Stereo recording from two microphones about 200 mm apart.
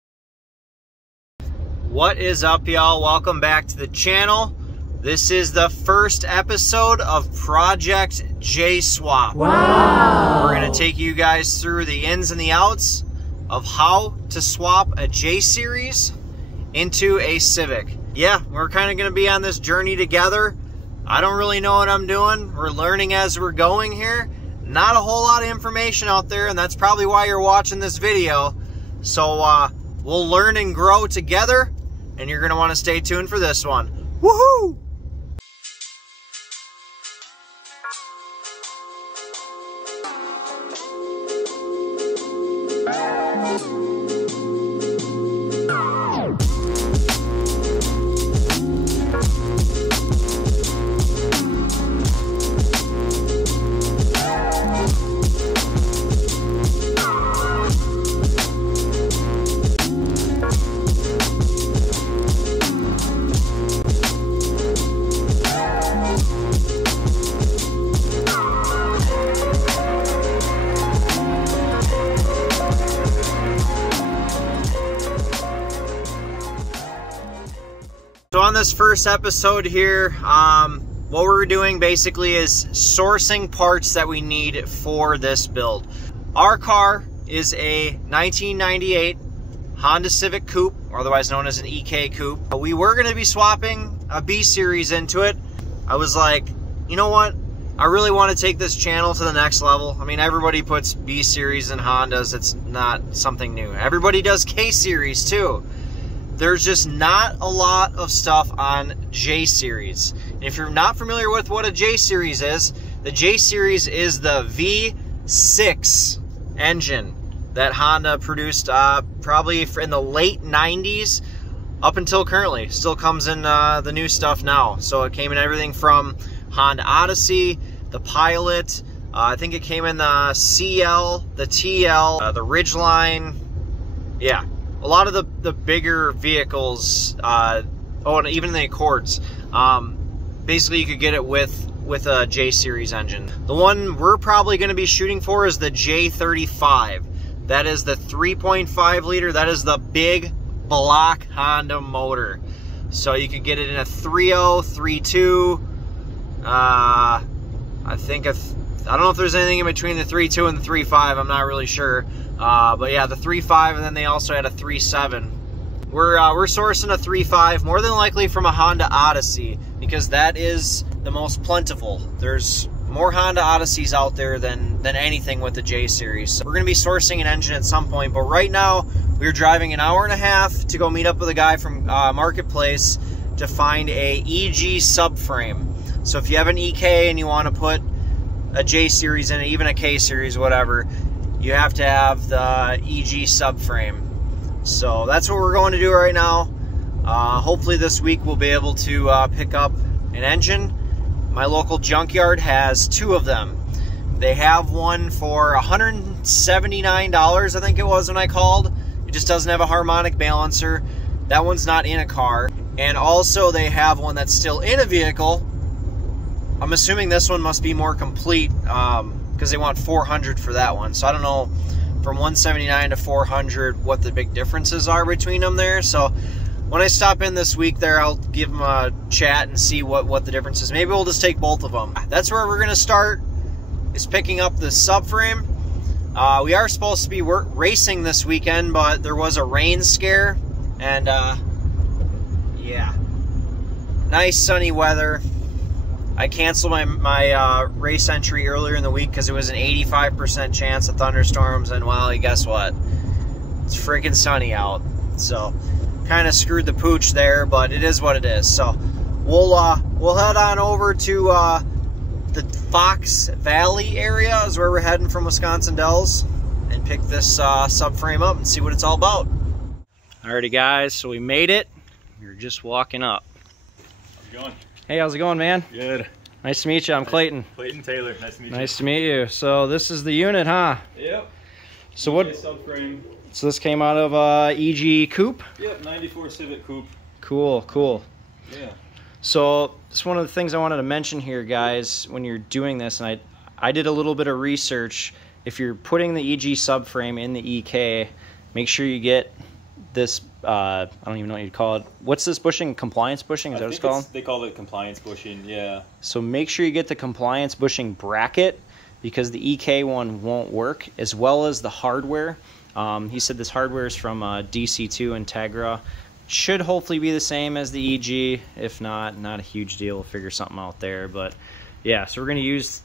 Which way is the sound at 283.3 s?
Centre (ahead or behind).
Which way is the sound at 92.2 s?
10° left (ahead or behind).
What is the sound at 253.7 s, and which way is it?
Speech, 10° left (ahead or behind).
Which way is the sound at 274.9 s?
5° right (ahead or behind).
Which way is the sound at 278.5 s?
Centre (ahead or behind).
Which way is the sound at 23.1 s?
Centre (ahead or behind).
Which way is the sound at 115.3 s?
5° right (ahead or behind).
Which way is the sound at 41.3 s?
Centre (ahead or behind).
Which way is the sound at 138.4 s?
Centre (ahead or behind).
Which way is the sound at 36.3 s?
5° left (ahead or behind).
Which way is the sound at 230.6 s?
5° left (ahead or behind).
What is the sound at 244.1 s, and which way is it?
Speech, centre (ahead or behind).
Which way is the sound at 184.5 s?
5° left (ahead or behind).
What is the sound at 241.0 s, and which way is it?
Speech, 35° right (ahead or behind).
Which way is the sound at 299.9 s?
5° right (ahead or behind).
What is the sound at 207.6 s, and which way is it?
Speech, 10° left (ahead or behind).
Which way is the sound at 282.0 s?
5° left (ahead or behind).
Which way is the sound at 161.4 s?
5° left (ahead or behind).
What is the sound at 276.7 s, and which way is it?
Speech, 5° right (ahead or behind).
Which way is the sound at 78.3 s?
5° left (ahead or behind).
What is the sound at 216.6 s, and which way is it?
Speech, 5° left (ahead or behind).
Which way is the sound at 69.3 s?
Centre (ahead or behind).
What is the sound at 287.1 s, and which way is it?
Speech, 5° right (ahead or behind).